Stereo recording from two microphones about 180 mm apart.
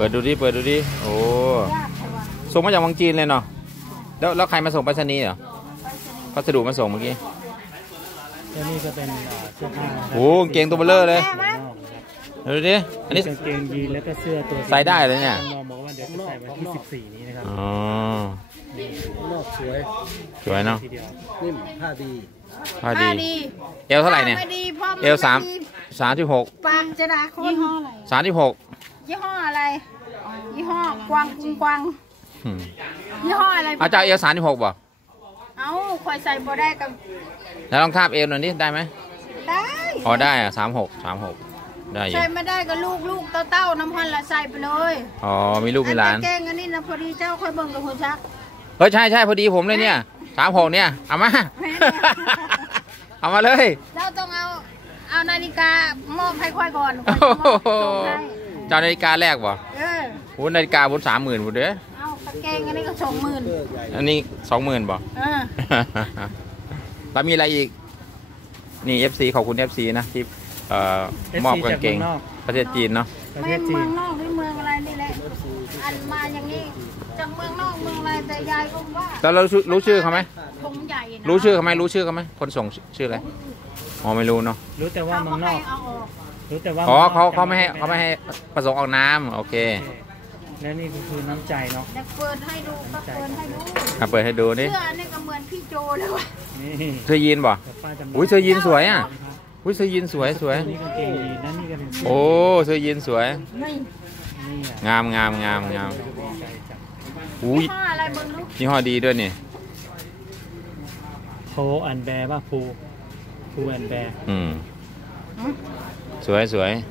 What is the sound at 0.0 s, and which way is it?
A man's voice, 5° left (ahead or behind).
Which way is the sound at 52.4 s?
10° right (ahead or behind).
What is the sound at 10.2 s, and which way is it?
Speech, 5° left (ahead or behind).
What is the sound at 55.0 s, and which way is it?
A man's voice, 5° right (ahead or behind).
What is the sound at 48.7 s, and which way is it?
A man's voice, 5° right (ahead or behind).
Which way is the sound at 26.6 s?
20° left (ahead or behind).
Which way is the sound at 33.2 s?
10° right (ahead or behind).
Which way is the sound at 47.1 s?
Centre (ahead or behind).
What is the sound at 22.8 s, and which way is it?
Speech, centre (ahead or behind).